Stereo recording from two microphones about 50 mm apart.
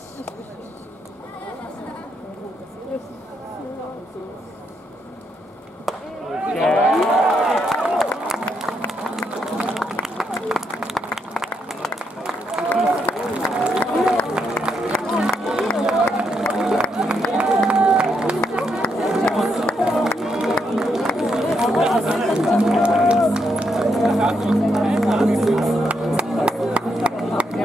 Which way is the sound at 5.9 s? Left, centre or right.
Centre.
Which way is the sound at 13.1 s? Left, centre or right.
Left.